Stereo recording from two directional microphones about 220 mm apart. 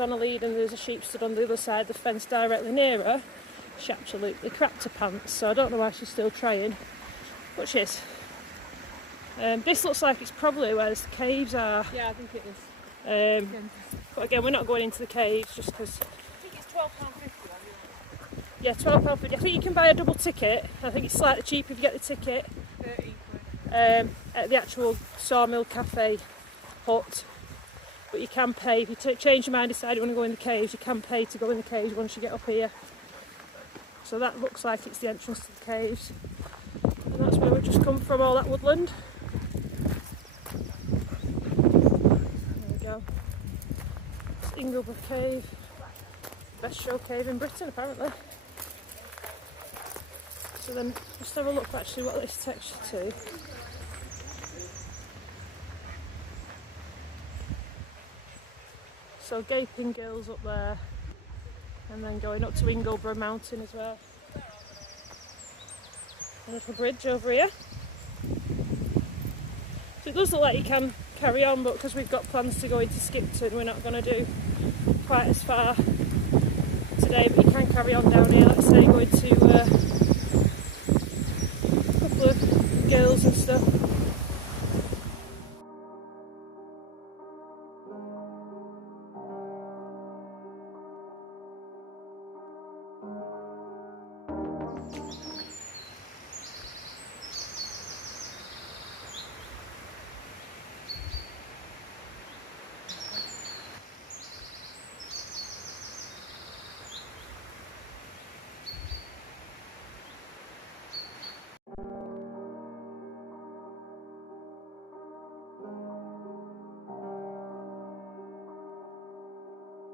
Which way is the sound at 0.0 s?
20° left (ahead or behind).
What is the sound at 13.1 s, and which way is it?
Speech, 30° left (ahead or behind).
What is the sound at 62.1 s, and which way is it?
Speech, 20° left (ahead or behind).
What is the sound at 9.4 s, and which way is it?
Speech, 25° left (ahead or behind).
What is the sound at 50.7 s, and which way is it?
Speech, 25° left (ahead or behind).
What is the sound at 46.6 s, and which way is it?
Speech, 20° left (ahead or behind).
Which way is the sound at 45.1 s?
20° left (ahead or behind).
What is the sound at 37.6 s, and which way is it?
Speech, 20° left (ahead or behind).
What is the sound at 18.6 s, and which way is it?
Speech, 20° left (ahead or behind).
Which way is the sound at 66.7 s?
25° left (ahead or behind).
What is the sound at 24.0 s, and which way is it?
Speech, 20° left (ahead or behind).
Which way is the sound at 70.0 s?
30° left (ahead or behind).